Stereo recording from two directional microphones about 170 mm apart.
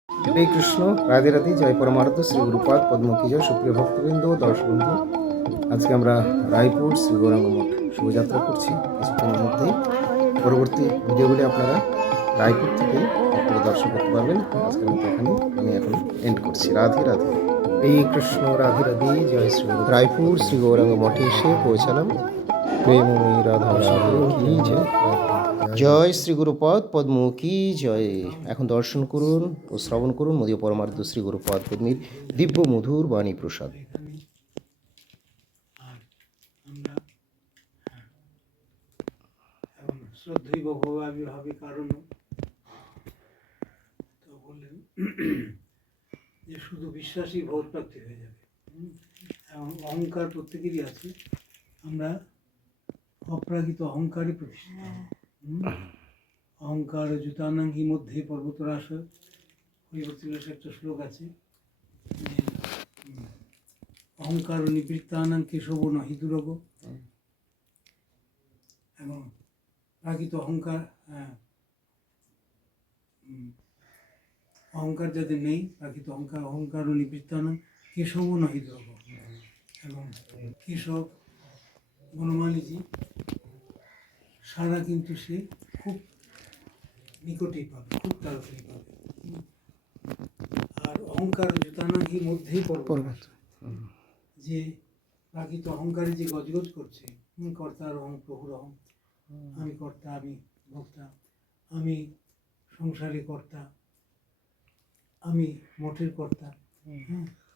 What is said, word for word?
হরে কৃষ্ণ, রাধে রাধে, জয় পরমার্থ, শ্রী গুরুপাদ পদ্মকি জয়। সুপ্রিয় ভক্তবৃন্দ, দর্শক বন্ধু, আজকে আমরা রায়পুর শ্রী গৌরাঙ্গ মঠ শুভযাত্রা করছি। কিছুক্ষণের মধ্যেই পরবর্তী ভিডিওগুলি আপনারা রায়পুর থেকে আপনারা দর্শন করতে পারবেন। আজকের মতো এখানে আমি এখন এন্ড করছি। রাধে রাধে, হরে কৃষ্ণ, রাধে রাধে, জয় শ্রী গুরু। রায়পুর শ্রী গৌরাঙ্গ মঠে এসে পৌঁছালাম। প্রেমময়ী রাধা কি জয়, জয় শ্রী গুরুপদ পদ্ম কি জয়। এখন দর্শন করুন ও শ্রবণ করুন মদীয় পরমার্থ শ্রী গুরুপদ পদ্মীর দিব্য মধুর বাণী প্রসাদ। শ্রদ্ধেয় ভগবানের হবে কারণ তো বললেন যে শুধু বিশ্বাসী ভোগ প্রাপ্তি হয়ে যাবে, এবং অহংকার প্রত্যেকেরই আছে। আমরা অপ্রাকৃত অহংকারই প্রতিষ্ঠিত। অহংকার জুতানাঙ্গি মধ্যে পর্বতরাস হরিভক্তির একটা শ্লোক আছে, অহংকার নিবৃত্তানাং কেশব নহি দুরগ। এবং প্রাকৃত অহংকার অহংকার যাদের নেই, প্রাকৃত অহংকার অহংকার ও নিবৃত্তানাং কেশব নহি দুরগ। এবং কেশব বনমালীজি সারা কিন্তু সে খুব নিকটেই পাবে, খুব তাড়াতাড়ি পাবে। আর অহংকার জুতানাহি মধ্যেই পর্বত, যে প্রাকৃত অহংকারে যে গজগজ করছে, কর্তার অহং প্রভুর অহং, আমি কর্তা, আমি ভোক্তা, আমি সংসারে কর্তা, আমি মঠের কর্তা,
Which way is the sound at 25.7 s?
Centre (ahead or behind).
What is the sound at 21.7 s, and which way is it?
Speech, 25° right (ahead or behind).